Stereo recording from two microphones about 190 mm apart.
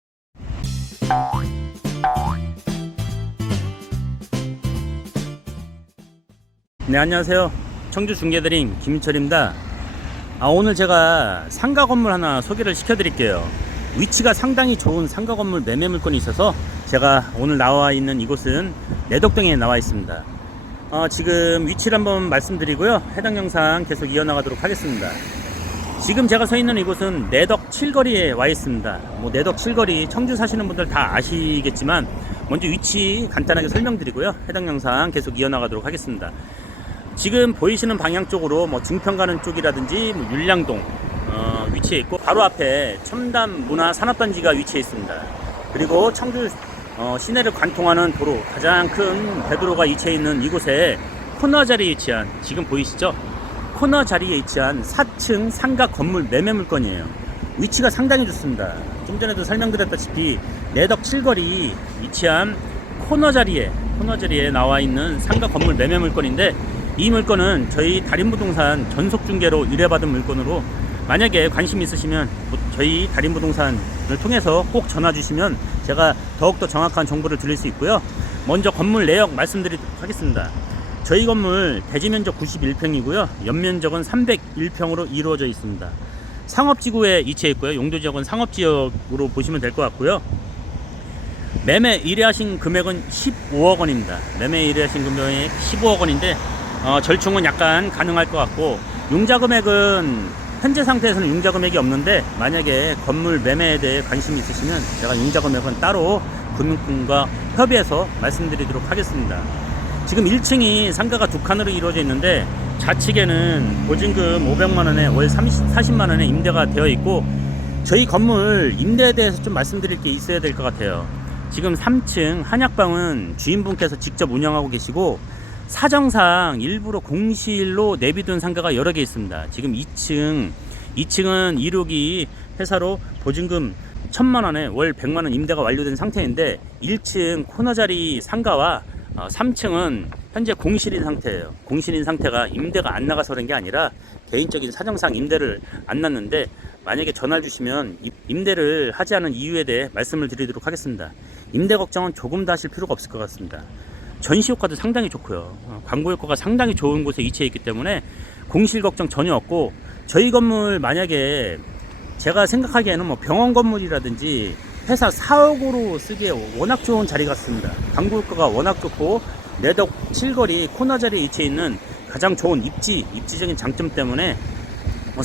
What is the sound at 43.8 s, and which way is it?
Speech, 10° right (ahead or behind).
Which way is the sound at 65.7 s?
10° right (ahead or behind).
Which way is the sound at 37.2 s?
10° right (ahead or behind).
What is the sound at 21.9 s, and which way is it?
Speech, 15° right (ahead or behind).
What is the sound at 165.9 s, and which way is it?
Speech, 20° right (ahead or behind).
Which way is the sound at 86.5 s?
15° right (ahead or behind).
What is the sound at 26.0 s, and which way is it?
Speech, 15° right (ahead or behind).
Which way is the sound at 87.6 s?
5° right (ahead or behind).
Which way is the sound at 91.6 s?
5° right (ahead or behind).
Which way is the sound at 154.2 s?
10° right (ahead or behind).